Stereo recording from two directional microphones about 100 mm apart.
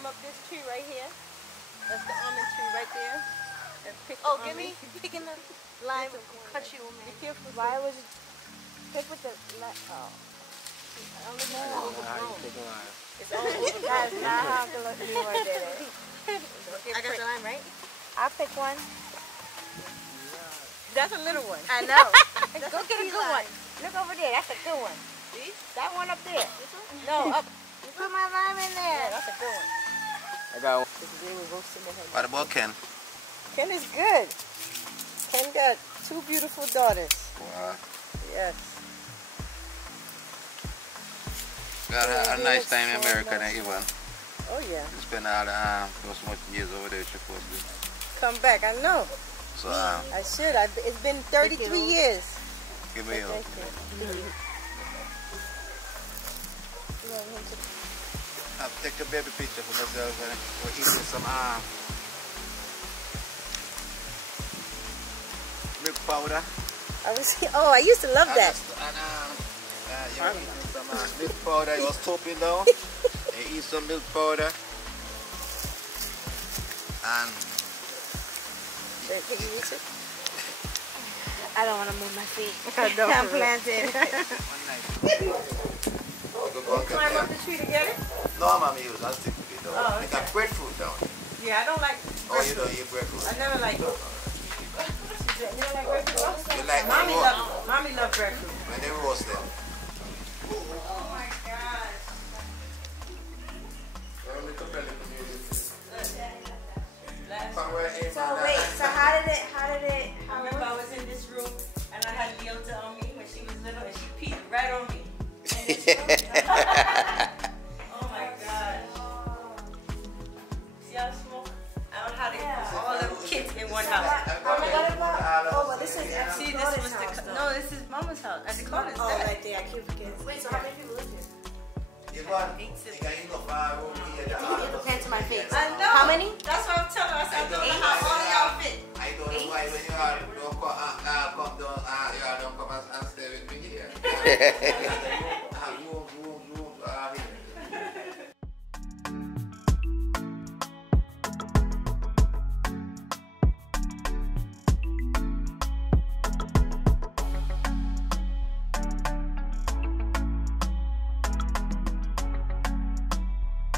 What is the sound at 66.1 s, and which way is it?
Speech, centre (ahead or behind).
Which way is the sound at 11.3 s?
Centre (ahead or behind).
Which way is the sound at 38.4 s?
35° right (ahead or behind).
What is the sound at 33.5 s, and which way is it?
Speech, 35° right (ahead or behind).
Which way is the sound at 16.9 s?
Centre (ahead or behind).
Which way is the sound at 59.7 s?
30° right (ahead or behind).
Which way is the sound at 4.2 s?
5° left (ahead or behind).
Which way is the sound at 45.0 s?
10° left (ahead or behind).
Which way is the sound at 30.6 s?
25° left (ahead or behind).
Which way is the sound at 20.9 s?
20° right (ahead or behind).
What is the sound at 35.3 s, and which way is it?
Speech, 35° right (ahead or behind).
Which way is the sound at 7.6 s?
40° right (ahead or behind).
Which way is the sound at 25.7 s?
10° right (ahead or behind).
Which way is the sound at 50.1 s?
35° right (ahead or behind).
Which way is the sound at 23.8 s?
10° right (ahead or behind).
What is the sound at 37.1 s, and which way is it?
Speech, 5° left (ahead or behind).